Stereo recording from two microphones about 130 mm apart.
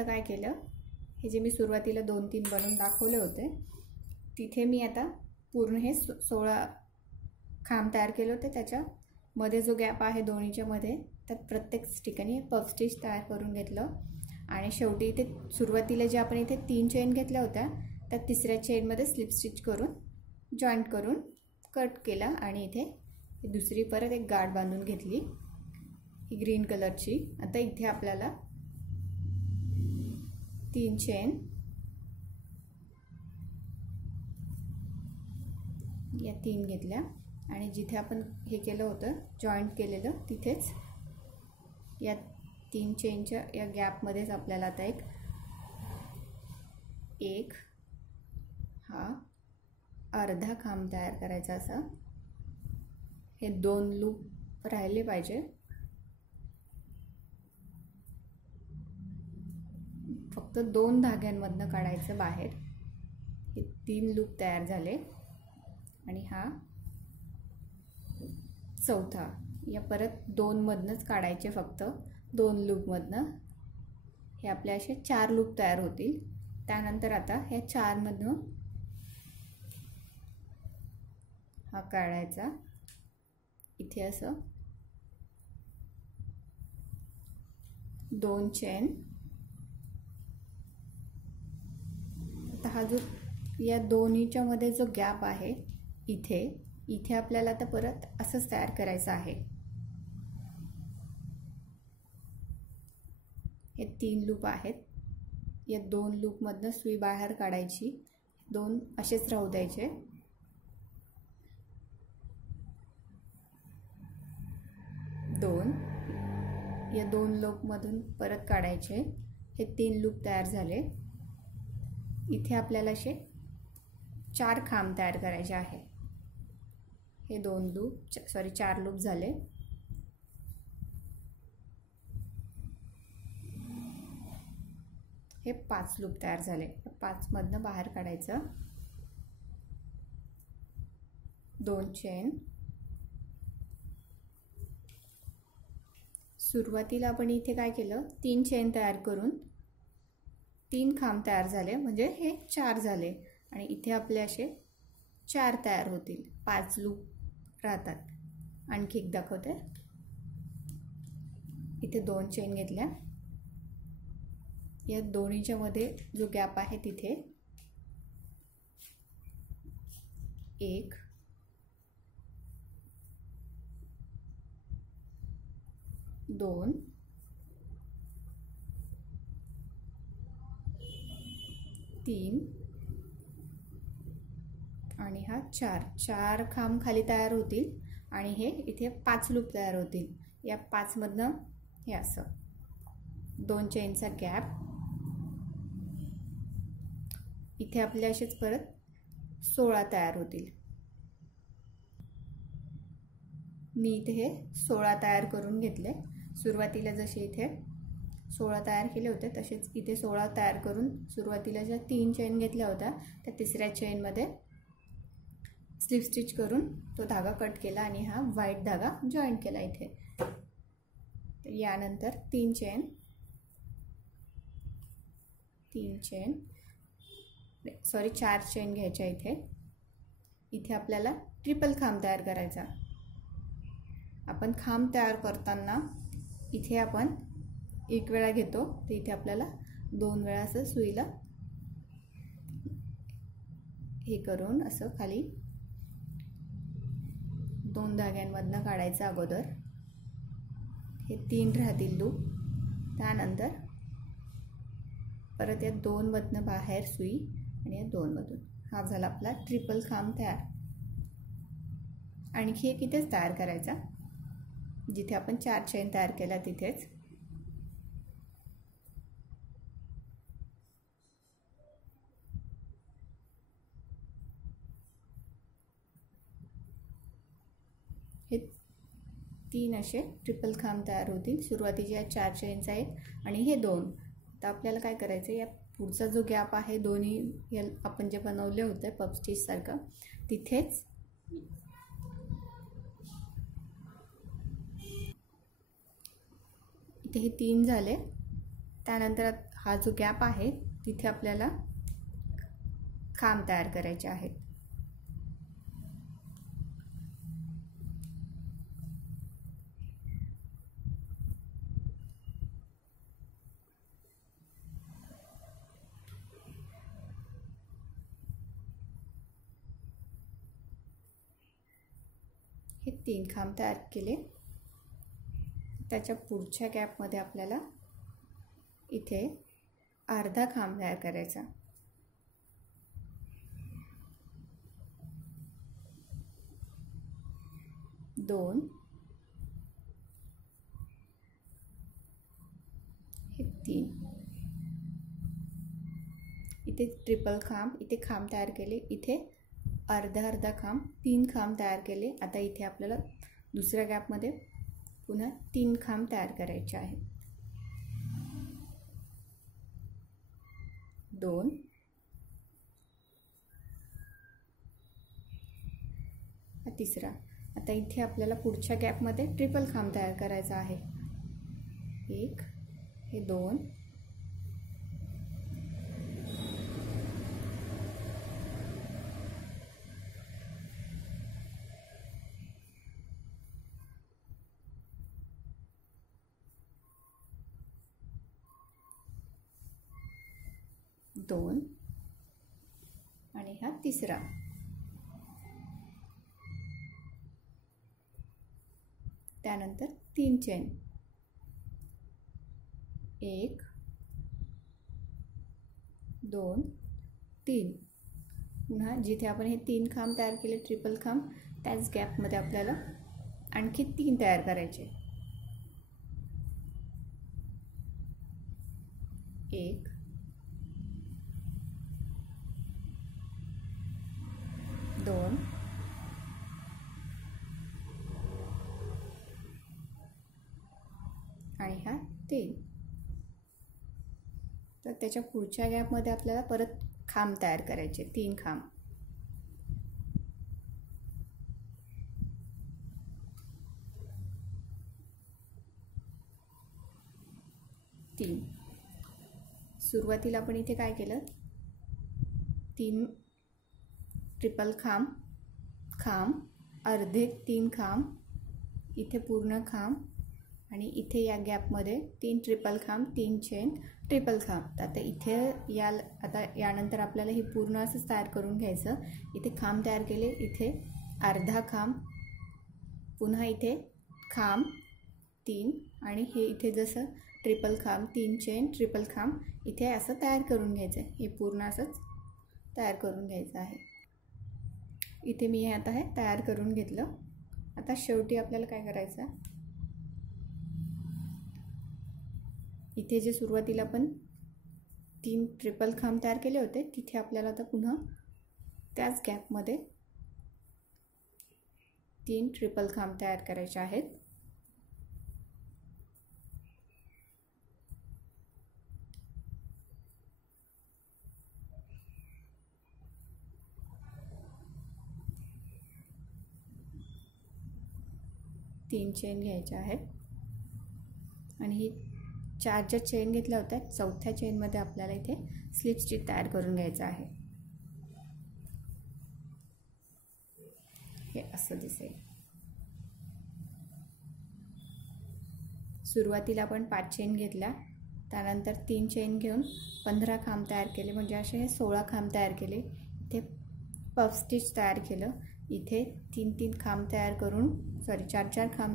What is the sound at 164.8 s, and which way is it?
A woman's voice, 90° right.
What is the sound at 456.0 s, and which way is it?
A woman's voice, 90° right.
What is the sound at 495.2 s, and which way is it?
A woman's voice, 75° right (ahead or behind).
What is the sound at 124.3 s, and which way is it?
A woman's voice, 90° right.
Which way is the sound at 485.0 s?
90° right.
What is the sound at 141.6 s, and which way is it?
A woman's voice, 90° right.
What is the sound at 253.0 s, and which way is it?
A woman's voice, 90° right.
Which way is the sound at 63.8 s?
80° right.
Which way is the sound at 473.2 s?
90° right.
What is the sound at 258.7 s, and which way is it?
A woman's voice, 90° right.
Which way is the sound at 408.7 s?
90° right.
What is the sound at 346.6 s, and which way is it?
A woman's voice, 80° right.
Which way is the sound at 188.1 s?
85° right.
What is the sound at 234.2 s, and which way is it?
A woman's voice, 90° right.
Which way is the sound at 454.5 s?
90° right.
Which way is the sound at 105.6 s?
75° right (ahead or behind).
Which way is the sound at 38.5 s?
90° right.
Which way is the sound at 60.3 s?
90° right.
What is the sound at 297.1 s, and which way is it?
A woman's voice, 90° right.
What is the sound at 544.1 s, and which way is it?
A woman's voice, 85° right.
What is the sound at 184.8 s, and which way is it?
A woman's voice, 90° right.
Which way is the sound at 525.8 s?
90° right.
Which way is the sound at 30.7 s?
90° right.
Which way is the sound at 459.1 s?
90° right.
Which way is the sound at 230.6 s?
90° right.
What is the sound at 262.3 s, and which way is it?
A woman's voice, 90° right.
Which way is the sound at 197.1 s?
80° right.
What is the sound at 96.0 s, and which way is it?
A woman's voice, 75° right (ahead or behind).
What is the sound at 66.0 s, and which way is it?
A woman's voice, 90° right.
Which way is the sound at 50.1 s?
90° right.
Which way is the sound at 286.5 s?
90° right.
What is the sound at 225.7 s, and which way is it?
A woman's voice, 90° right.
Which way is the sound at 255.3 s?
90° right.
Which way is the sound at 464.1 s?
80° right.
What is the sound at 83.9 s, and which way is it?
A woman's voice, 75° right (ahead or behind).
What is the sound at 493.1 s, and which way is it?
A woman's voice, 85° right.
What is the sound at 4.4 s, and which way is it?
A woman's voice, 90° right.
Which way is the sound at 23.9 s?
75° right (ahead or behind).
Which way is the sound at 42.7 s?
90° right.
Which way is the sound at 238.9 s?
90° right.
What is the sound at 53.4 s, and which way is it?
Speech, 75° right (ahead or behind).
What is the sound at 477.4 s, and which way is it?
A woman's voice, 85° right.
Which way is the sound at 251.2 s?
90° right.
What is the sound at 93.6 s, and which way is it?
A woman's voice, 70° right (ahead or behind).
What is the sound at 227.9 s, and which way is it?
A woman's voice, 90° right.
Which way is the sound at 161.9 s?
90° right.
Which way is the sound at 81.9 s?
90° right.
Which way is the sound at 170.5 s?
90° right.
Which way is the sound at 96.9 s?
90° right.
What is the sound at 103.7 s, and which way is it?
A woman's voice, 90° right.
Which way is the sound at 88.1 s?
90° right.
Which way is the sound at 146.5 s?
75° right (ahead or behind).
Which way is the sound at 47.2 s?
90° right.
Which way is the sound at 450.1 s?
90° right.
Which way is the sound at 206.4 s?
90° right.